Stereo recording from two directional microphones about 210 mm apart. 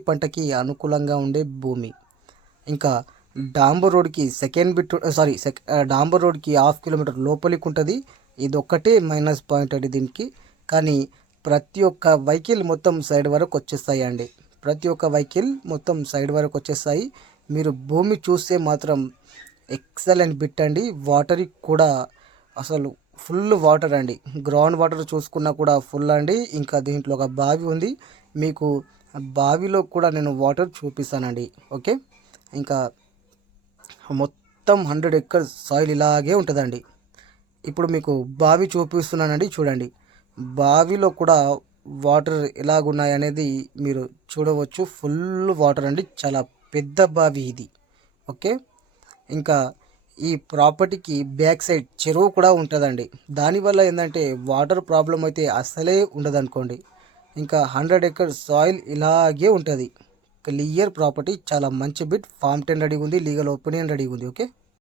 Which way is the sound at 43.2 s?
25° right (ahead or behind).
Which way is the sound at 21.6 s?
25° right (ahead or behind).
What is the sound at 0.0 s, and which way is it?
Speech, 25° right (ahead or behind).